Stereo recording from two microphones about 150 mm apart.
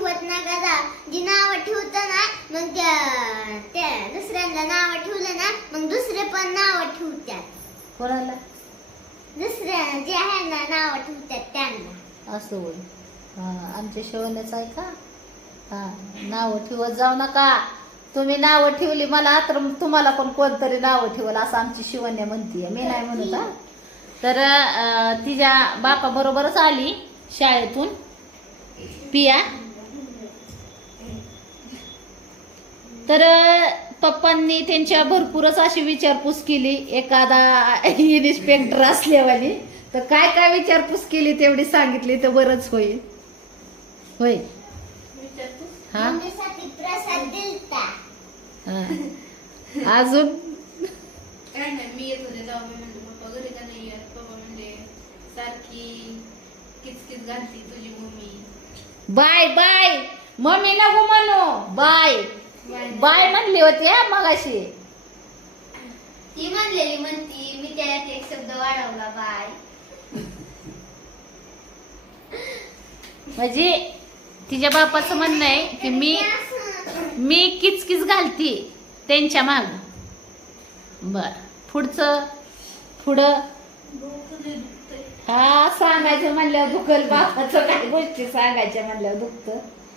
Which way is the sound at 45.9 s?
90° right.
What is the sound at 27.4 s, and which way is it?
A woman's voice, 45° right (ahead or behind).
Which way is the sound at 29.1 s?
45° right (ahead or behind).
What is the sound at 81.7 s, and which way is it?
A child's voice, 5° right (ahead or behind).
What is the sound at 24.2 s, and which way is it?
A child's voice, 5° right (ahead or behind).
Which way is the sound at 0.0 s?
10° right (ahead or behind).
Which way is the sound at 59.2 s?
70° right (ahead or behind).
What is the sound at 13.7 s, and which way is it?
A woman's voice, 15° right (ahead or behind).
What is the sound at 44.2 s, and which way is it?
A woman's voice, 90° right.